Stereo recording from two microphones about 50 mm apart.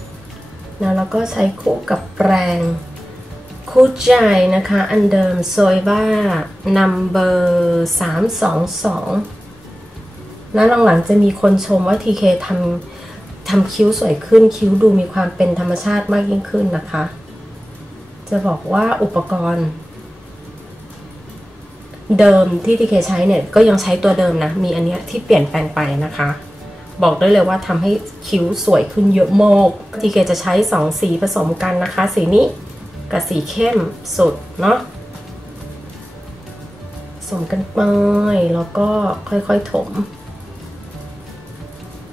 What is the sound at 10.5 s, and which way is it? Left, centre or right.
Speech, centre.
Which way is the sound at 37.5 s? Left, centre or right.
Centre.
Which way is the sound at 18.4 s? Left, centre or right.
Centre.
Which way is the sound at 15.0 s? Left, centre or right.
Centre.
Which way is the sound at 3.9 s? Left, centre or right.
Centre.